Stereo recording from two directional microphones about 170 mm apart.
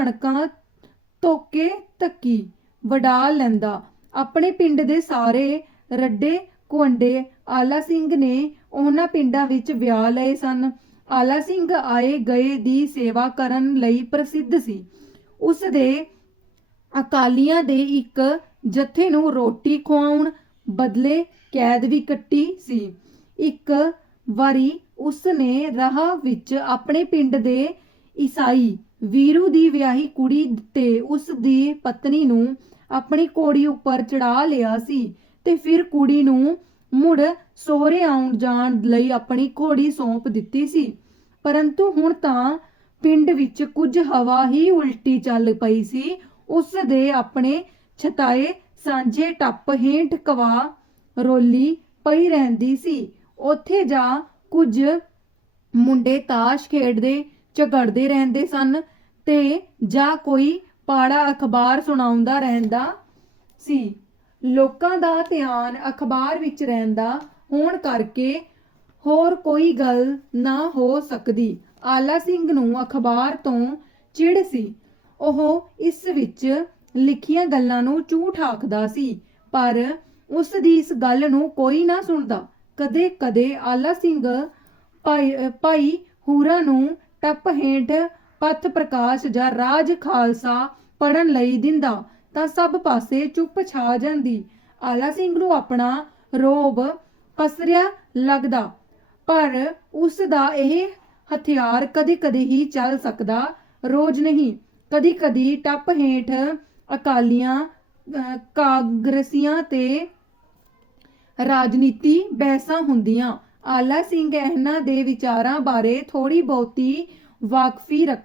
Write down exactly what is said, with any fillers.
ਕਣਕਾਂ ਧੋਕੇ ਧੱਕੀ ਵਡਾ ਲੈਂਦਾ। ਆਪਣੇ ਪਿੰਡ ਦੇ ਸਾਰੇ ਰੱਡੇ ਕੁੰਡੇ ਆਲਾ ਸਿੰਘ ਨੇ ਉਹਨਾਂ ਪਿੰਡਾਂ ਵਿੱਚ ਵਿਆਹ ਲਏ ਸਨ। ਆਲਾ ਸਿੰਘ ਆਏ ਗਏ ਦੀ ਸੇਵਾ ਕਰਨ ਲਈ ਪ੍ਰਸਿੱਧ ਸੀ। ਉਸ ਦੇ ਅਕਾਲੀਆਂ ਦੇ ਇੱਕ ਜਥੇ ਨੂੰ ਰੋਟੀ ਖਵਾਉਣ ਬਦਲੇ ਕੈਦ ਵੀ ਕੱਟੀ ਸੀ। ਇੱਕ ਵਾਰੀ ਉਸ ਨੇ ਰਾਹ ਵਿੱਚ ਆਪਣੇ ਪਿੰਡ ਦੇ ਈਸਾਈ ਵੀਰੂ ਦੀ ਵਿਆਹੀ ਕੁੜੀ ਤੇ ਉਸ ਦੀ ਪਤਨੀ ਨੂੰ ਆਪਣੀ ਘੋੜੀ ਉੱਪਰ ਚੜਾ ਲਿਆ ਸੀ ਤੇ ਫਿਰ ਕੁੜੀ ਨੂੰ ਮੁੜ ਸਹੁਰੇ ਆਉਣ ਜਾਣ ਲਈ ਆਪਣੀ ਘੋੜੀ ਸੌਂਪ ਦਿੱਤੀ ਸੀ। ਪਰੰਤੂ ਹੁਣ ਤਾਂ ਪਿੰਡ ਵਿੱਚ ਕੁਝ ਹਵਾ ਹੀ ਉਲਟੀ ਚੱਲ ਪਈ ਸੀ। ਉਸ ਦੇ ਆਪਣੇ ਛਤਾਏ ਸਾਂਝੇ ਟੱਪ ਹੇਠ ਕਵਾ ਰੋਲੀ ਪਈ ਰਹਿੰਦੀ ਸੀ। ਉੱਥੇ ਜਾ ਕੁਝ ਮੁੰਡੇ ਤਾਸ਼ ਖੇਡਦੇ ਝਗੜਦੇ ਰਹਿੰਦੇ ਸਨ ਤੇ ਜਾਂ ਕੋਈ ਪਾੜਾ ਅਖਬਾਰ ਸੁਣਾਉਂਦਾ ਰਹਿੰਦਾ ਸੀ। ਲੋਕਾਂ ਦਾ ਧਿਆਨ ਅਖਬਾਰ ਵਿੱਚ ਰਹਿੰਦਾ ਹੋਣ ਕਰਕੇ ਹੋਰ ਕੋਈ ਗੱਲ ਨਾ ਹੋ ਸਕਦੀ। ਆਲਾ ਸਿੰਘ ਨੂੰ ਅਖਬਾਰ ਤੋਂ ਚਿੜ ਸੀ। ਉਹ ਇਸ ਵਿੱਚ ਲਿਖੀਆਂ ਗੱਲਾਂ ਨੂੰ ਝੂਠ ਆਖਦਾ ਸੀ, ਪਰ ਉਸ ਦੀ ਇਸ ਗੱਲ ਨੂੰ ਕੋਈ ਨਾ ਸੁਣਦਾ। ਕਦੇ ਕਦੇ ਆਲਾ ਸਿੰਘ ਭਾਈ ਭਾਈ ਹੂਰਾ ਨੂੰ ਟੱਪ ਹੇਠ ਪਥ ਪ੍ਰਕਾਸ਼ ਜਾਂ ਰਾਜ ਖਾਲਸਾ ਪੜਨ ਲਈ ਦਿੰਦਾ ਤਾਂ ਸਭ ਪਾਸੇ ਚੁੱਪ ਛਾ ਜਾਂਦੀ। ਆਲਾ ਸਿੰਘ ਨੂੰ ਆਪਣਾ ਰੋਬ ਪਸਰਿਆ ਲੱਗਦਾ, ਪਰ ਉਸ ਦਾ ਇਹ ਹਥਿਆਰ ਕਦੇ ਕਦੇ ਹੀ ਚੱਲ ਸਕਦਾ, ਰੋਜ਼ ਨਹੀਂ। ਕਦੀ ਕਦੀ ਟੱਪ ਹੇਠ ਅਕਾਲੀਆਂ ਕਾਂਗਰਸੀਆਂ ਤੇ ਰਾਜਨੀਤੀ ਬਹਿਸਾਂ ਹੁੰਦੀਆਂ। ਆਲਾ ਸਿੰਘ ਇਹਨਾਂ ਦੇ ਵਿਚਾਰਾਂ ਬਾਰੇ ਥੋੜੀ ਬਹੁਤੀ ਵਾਕਫੀ ਰੱਖ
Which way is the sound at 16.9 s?
25° right (ahead or behind).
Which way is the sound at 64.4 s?
25° right (ahead or behind).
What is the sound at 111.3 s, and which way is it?
A woman's voice, 25° right (ahead or behind).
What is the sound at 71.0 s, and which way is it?
Speech, 25° right (ahead or behind).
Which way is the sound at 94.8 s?
25° right (ahead or behind).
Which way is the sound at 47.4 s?
25° right (ahead or behind).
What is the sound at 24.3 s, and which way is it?
Speech, 25° right (ahead or behind).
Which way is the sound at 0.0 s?
25° right (ahead or behind).